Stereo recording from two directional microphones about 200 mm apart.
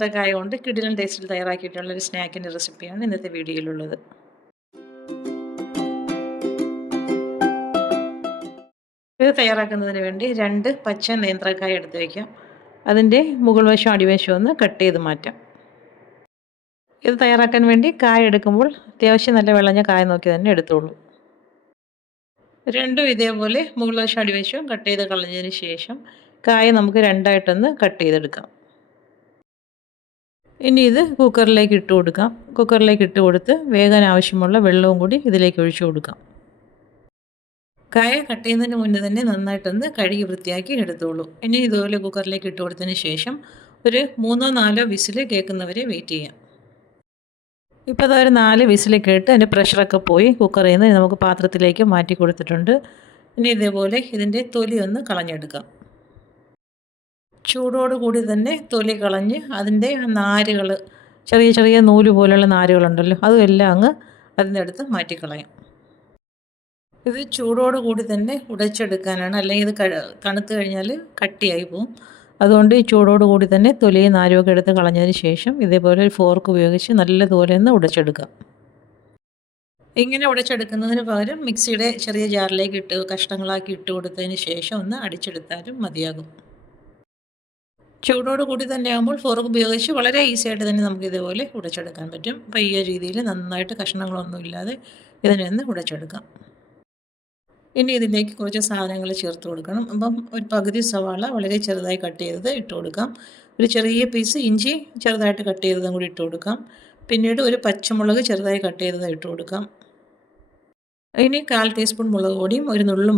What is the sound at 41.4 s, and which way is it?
A woman's voice, 50° left (ahead or behind).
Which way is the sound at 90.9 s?
45° left (ahead or behind).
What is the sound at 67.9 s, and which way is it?
Speech, centre (ahead or behind).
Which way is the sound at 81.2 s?
50° left (ahead or behind).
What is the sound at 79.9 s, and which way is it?
Speech, 55° left (ahead or behind).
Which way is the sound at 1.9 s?
50° left (ahead or behind).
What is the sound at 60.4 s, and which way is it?
Speech, 50° left (ahead or behind).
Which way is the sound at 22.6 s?
50° left (ahead or behind).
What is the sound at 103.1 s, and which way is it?
A woman's voice, 50° left (ahead or behind).